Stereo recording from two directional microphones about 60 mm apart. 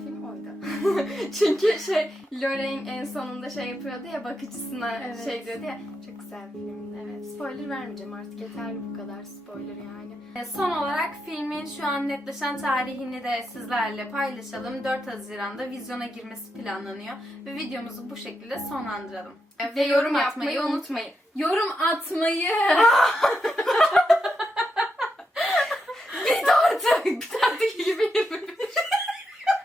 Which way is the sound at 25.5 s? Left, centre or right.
Centre.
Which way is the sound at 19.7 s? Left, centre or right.
Centre.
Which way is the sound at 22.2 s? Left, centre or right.
Left.